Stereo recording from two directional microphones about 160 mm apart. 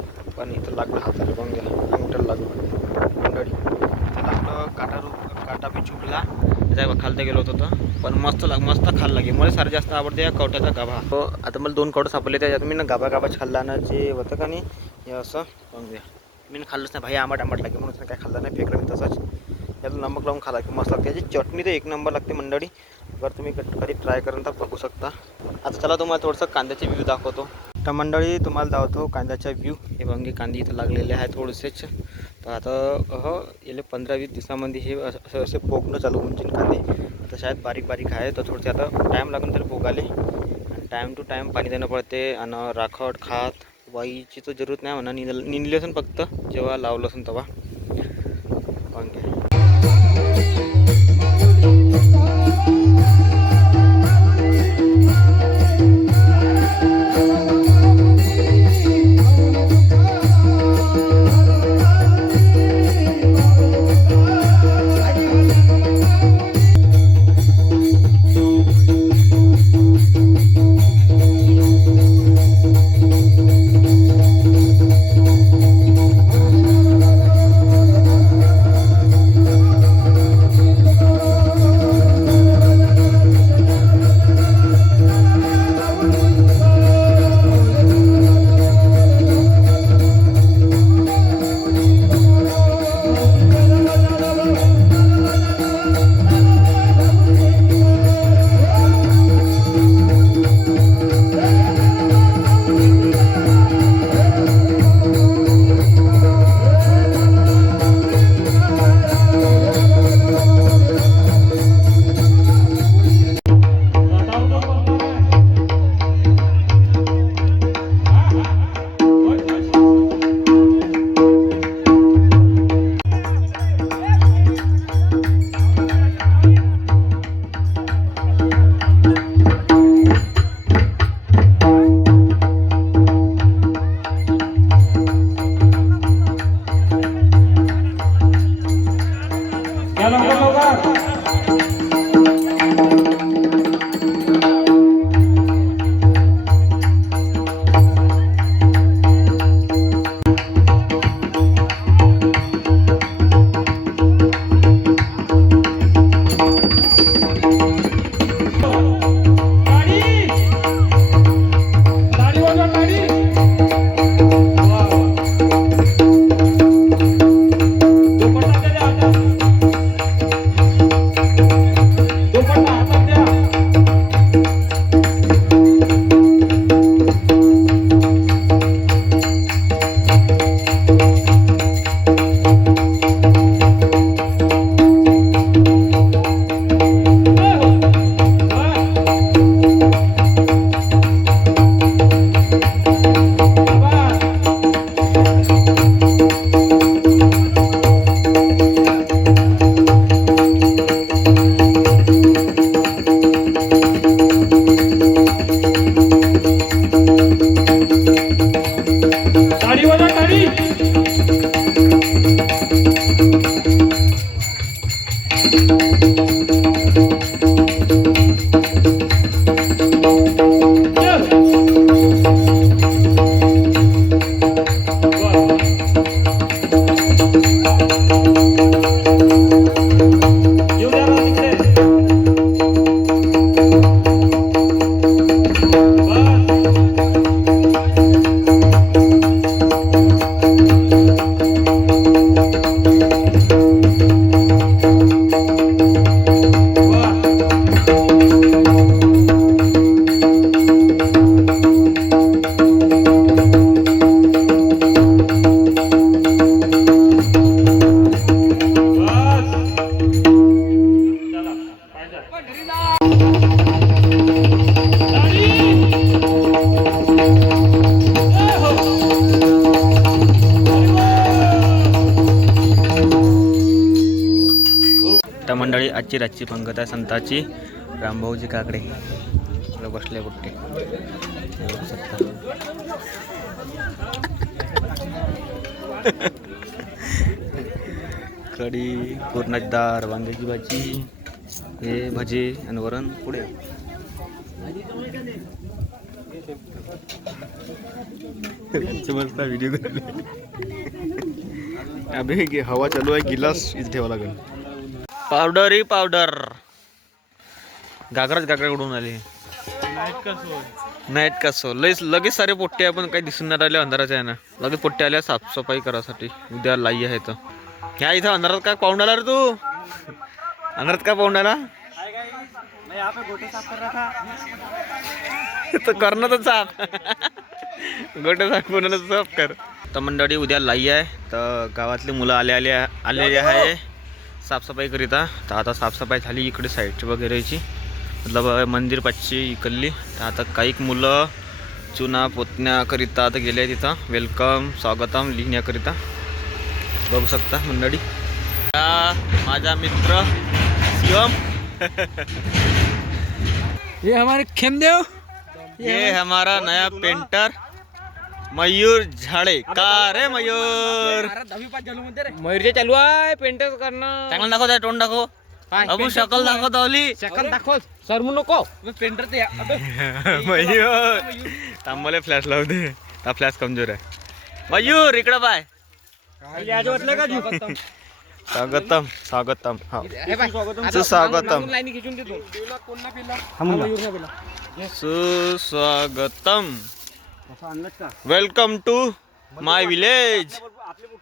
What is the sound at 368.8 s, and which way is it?
Speech, 90° right.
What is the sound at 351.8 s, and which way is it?
Speech, centre (ahead or behind).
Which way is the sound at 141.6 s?
45° left (ahead or behind).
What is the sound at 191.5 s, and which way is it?
Music, 10° right (ahead or behind).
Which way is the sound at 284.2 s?
25° right (ahead or behind).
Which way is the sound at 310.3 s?
90° right.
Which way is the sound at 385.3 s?
20° left (ahead or behind).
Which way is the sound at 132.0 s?
45° left (ahead or behind).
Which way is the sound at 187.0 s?
10° right (ahead or behind).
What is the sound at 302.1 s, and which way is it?
Speech, centre (ahead or behind).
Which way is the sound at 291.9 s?
5° left (ahead or behind).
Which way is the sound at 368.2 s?
30° left (ahead or behind).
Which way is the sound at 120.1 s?
45° right (ahead or behind).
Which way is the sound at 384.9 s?
10° left (ahead or behind).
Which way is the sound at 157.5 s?
55° right (ahead or behind).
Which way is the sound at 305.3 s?
5° right (ahead or behind).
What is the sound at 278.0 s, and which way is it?
Speech, 20° right (ahead or behind).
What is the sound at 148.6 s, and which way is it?
Music, 45° left (ahead or behind).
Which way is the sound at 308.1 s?
15° right (ahead or behind).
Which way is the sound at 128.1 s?
45° left (ahead or behind).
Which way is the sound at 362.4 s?
40° left (ahead or behind).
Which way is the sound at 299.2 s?
35° right (ahead or behind).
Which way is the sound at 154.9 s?
55° right (ahead or behind).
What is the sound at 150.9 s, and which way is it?
Music, 50° right (ahead or behind).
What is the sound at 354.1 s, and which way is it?
Speech, 80° right.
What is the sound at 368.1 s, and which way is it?
Speech, 35° left (ahead or behind).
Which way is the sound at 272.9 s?
35° right (ahead or behind).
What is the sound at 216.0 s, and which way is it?
Music, 5° right (ahead or behind).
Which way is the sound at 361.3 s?
90° right.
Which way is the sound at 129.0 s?
45° left (ahead or behind).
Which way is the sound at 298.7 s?
30° right (ahead or behind).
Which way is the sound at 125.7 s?
45° left (ahead or behind).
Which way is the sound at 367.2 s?
60° left (ahead or behind).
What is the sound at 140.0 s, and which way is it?
Music, 45° left (ahead or behind).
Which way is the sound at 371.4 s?
5° right (ahead or behind).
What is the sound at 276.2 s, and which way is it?
Speech, 5° left (ahead or behind).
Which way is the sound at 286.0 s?
30° right (ahead or behind).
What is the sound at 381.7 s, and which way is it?
A man's voice, 80° right.